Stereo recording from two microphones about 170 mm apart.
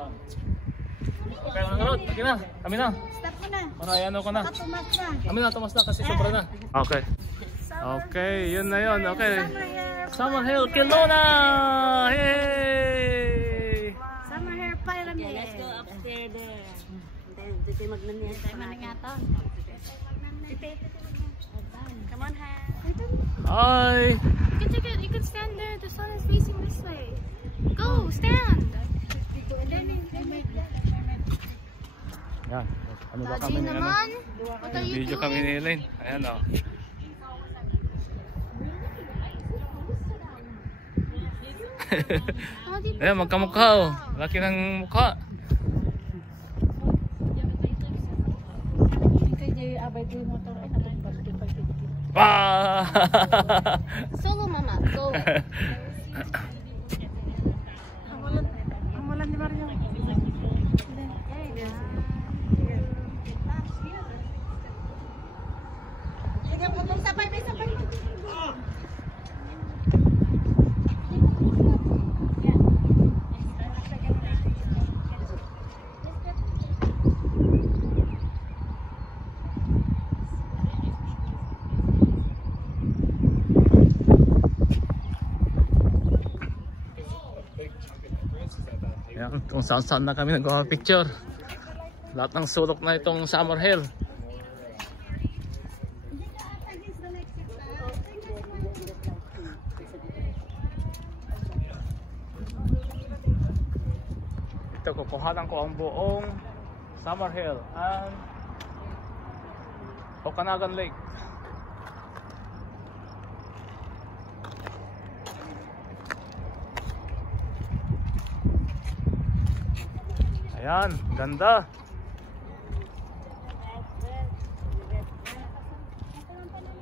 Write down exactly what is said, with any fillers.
Okay, mga karot. Okay na. Kami na. Stop mo na. Para ano ko na. Tumas na. Kami na, tumas na kasi sobra na. Okay. Okay, yun na yun. Okay. Summer Hill, Kelowna! Yay! Summer Hill, Pyramid. Let's go upstairs there. Dito magnaniyat tayo maningatan. Come on, Ha. Hi. You can, take it. You can stand there. The sun is facing this way. Go, stand. Yan. Ano ba kami ni Elaine? Video kami ni Elaine. Ayan o. Ayan, magkamukha o. Laki ng mukha. Wow! Solo mama, go. Hamulan ni Mario. Sige, putong sabay, may sabay. Yan, kung saan saan na kami nag-picture. Lahat ng sulok na itong Summer Hill. Ito, kukuhanan ko ang buong Summer Hill and Okanagan Lake. Ayan, ganda.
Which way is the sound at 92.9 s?
25° left (ahead or behind).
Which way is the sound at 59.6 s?
50° right (ahead or behind).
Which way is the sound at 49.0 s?
5° left (ahead or behind).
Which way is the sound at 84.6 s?
55° left (ahead or behind).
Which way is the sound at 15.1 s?
40° right (ahead or behind).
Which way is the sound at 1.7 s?
Centre (ahead or behind).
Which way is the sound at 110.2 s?
15° left (ahead or behind).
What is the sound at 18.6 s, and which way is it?
Speech, centre (ahead or behind).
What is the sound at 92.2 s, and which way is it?
Speech, 20° left (ahead or behind).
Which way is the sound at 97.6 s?
65° left (ahead or behind).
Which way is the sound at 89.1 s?
15° left (ahead or behind).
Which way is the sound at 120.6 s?
10° left (ahead or behind).